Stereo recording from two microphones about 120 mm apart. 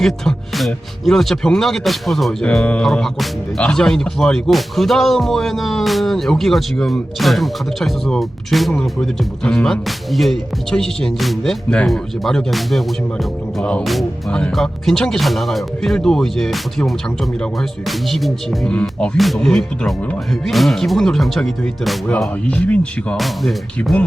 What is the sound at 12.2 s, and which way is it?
Speech, centre (ahead or behind).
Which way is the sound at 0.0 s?
Centre (ahead or behind).